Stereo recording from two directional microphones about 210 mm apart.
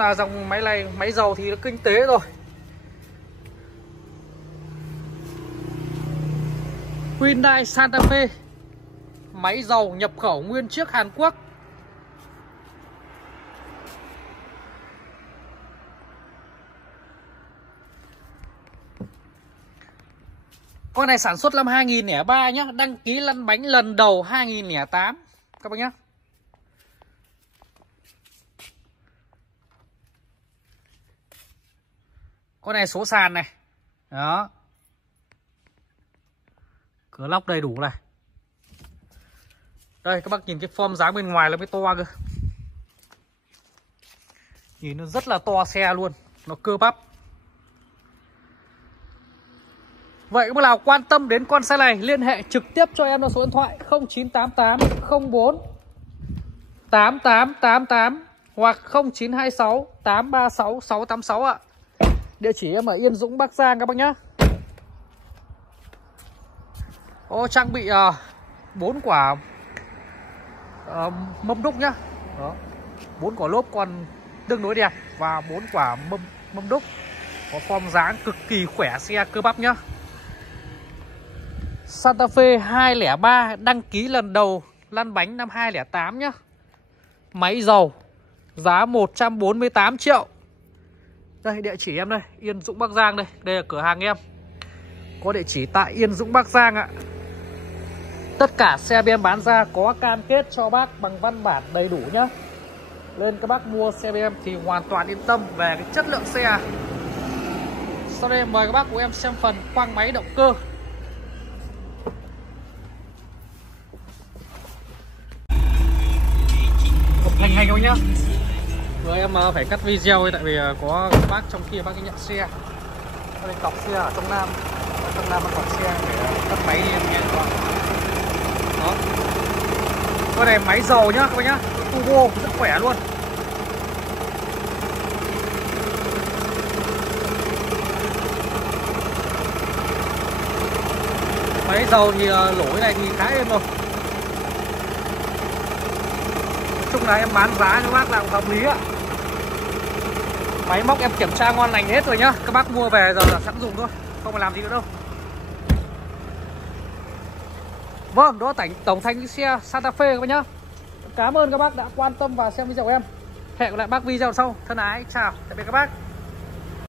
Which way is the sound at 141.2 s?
Centre (ahead or behind).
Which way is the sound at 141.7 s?
15° right (ahead or behind).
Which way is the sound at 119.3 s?
25° right (ahead or behind).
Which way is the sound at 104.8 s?
15° right (ahead or behind).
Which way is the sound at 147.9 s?
15° right (ahead or behind).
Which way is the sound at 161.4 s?
15° left (ahead or behind).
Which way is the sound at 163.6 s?
Centre (ahead or behind).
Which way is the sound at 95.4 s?
10° right (ahead or behind).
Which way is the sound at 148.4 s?
10° right (ahead or behind).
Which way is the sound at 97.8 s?
55° right (ahead or behind).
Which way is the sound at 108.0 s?
30° right (ahead or behind).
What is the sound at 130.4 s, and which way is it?
Speech, 15° right (ahead or behind).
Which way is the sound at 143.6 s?
Centre (ahead or behind).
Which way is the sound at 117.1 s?
Centre (ahead or behind).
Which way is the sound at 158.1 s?
10° right (ahead or behind).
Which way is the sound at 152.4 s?
15° right (ahead or behind).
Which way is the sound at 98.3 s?
Centre (ahead or behind).